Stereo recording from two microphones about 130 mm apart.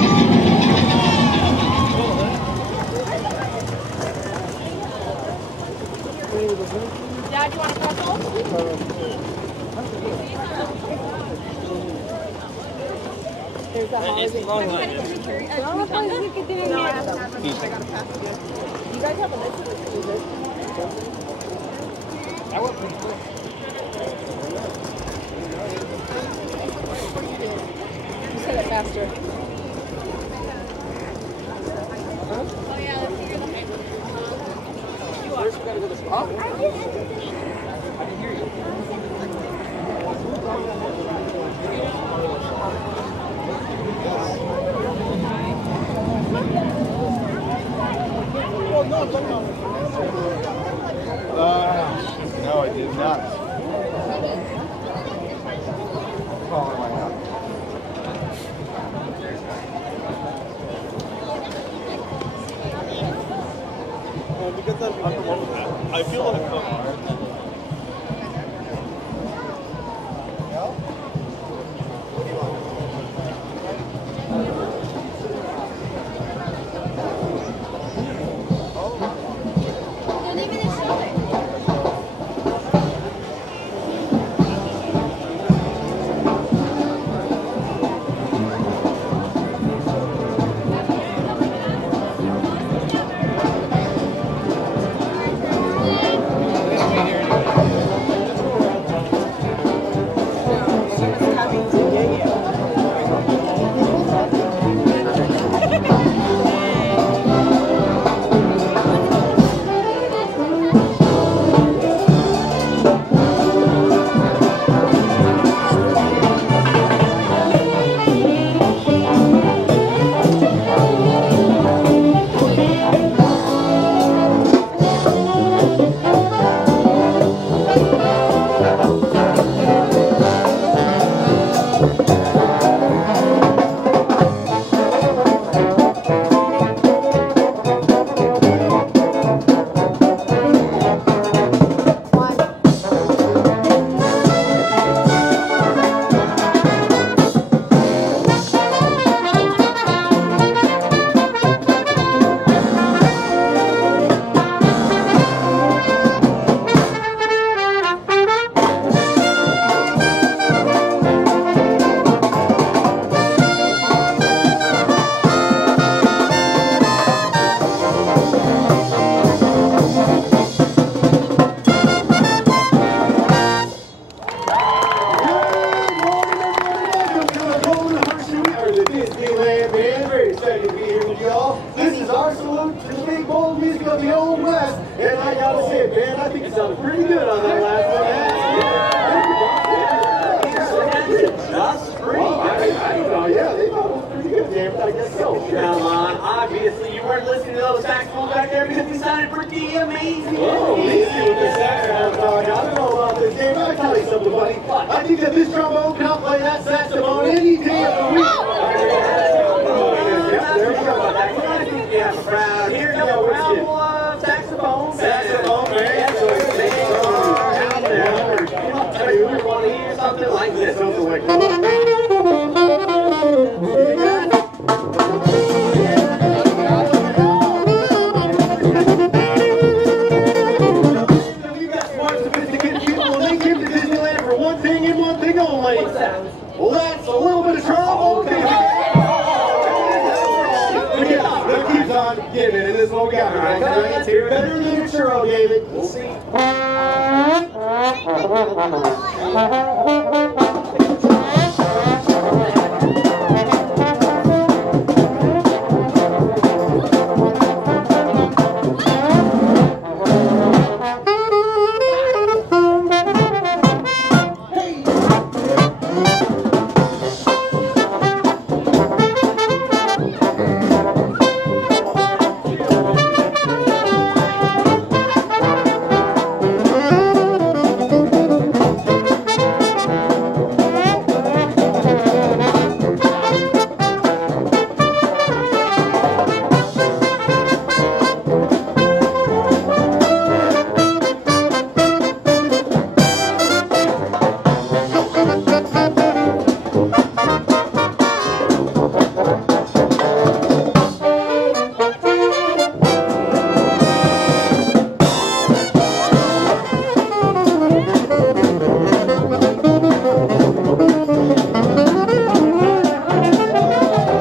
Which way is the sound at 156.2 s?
15° right (ahead or behind).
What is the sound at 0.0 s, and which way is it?
Vehicle, 60° left (ahead or behind).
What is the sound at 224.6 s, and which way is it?
Music, 20° right (ahead or behind).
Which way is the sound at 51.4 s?
60° left (ahead or behind).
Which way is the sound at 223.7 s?
15° right (ahead or behind).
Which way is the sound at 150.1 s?
10° right (ahead or behind).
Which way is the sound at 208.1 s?
5° left (ahead or behind).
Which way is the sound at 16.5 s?
55° left (ahead or behind).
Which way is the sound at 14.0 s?
55° left (ahead or behind).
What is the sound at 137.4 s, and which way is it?
Music, 15° right (ahead or behind).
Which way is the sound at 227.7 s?
30° left (ahead or behind).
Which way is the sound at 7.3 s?
60° left (ahead or behind).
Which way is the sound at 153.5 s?
15° right (ahead or behind).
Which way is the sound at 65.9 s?
65° left (ahead or behind).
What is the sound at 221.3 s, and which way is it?
Saxophone, 15° right (ahead or behind).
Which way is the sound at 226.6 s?
Centre (ahead or behind).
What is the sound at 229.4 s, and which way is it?
Music, 5° left (ahead or behind).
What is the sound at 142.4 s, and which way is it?
Music, 15° right (ahead or behind).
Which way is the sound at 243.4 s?
15° right (ahead or behind).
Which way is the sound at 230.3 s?
10° right (ahead or behind).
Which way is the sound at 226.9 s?
20° right (ahead or behind).